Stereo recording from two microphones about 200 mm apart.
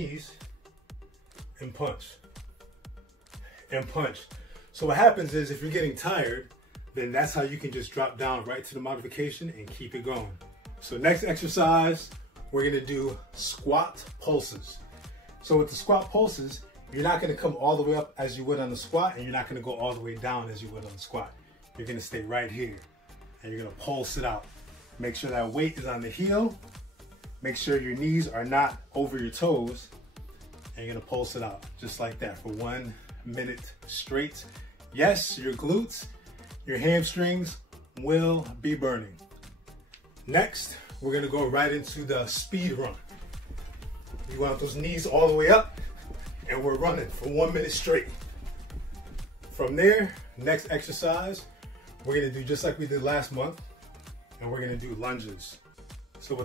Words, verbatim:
knees and punch. And punch. So what happens is if you're getting tired, then that's how you can just drop down right to the modification and keep it going. So next exercise, we're gonna do squat pulses. So with the squat pulses, you're not gonna come all the way up as you would on the squat, and you're not gonna go all the way down as you would on the squat. You're gonna stay right here, and you're gonna pulse it out. Make sure that weight is on the heel. Make sure your knees are not over your toes, and you're gonna pulse it out, just like that, for one minute straight. Yes, your glutes, your hamstrings will be burning. Next, we're gonna go right into the speed run. You want those knees all the way up, and we're running for one minute straight. From there, next exercise, we're gonna do just like we did last month, and we're gonna do lunges.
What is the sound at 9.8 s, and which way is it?
Speech, centre (ahead or behind).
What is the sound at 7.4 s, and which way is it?
Speech, 10° left (ahead or behind).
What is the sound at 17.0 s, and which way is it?
Speech, 20° left (ahead or behind).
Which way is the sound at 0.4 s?
Centre (ahead or behind).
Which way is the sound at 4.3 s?
Centre (ahead or behind).